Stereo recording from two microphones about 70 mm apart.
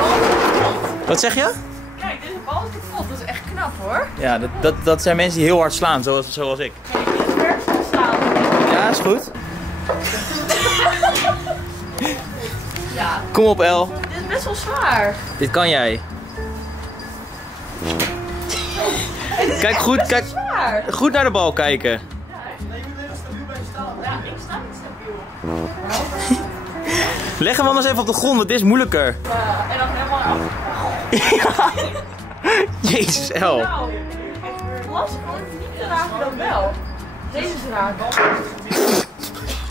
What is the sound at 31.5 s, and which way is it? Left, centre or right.
Speech, left.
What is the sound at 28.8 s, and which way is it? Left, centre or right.
Speech, left.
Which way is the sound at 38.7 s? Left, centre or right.
Centre.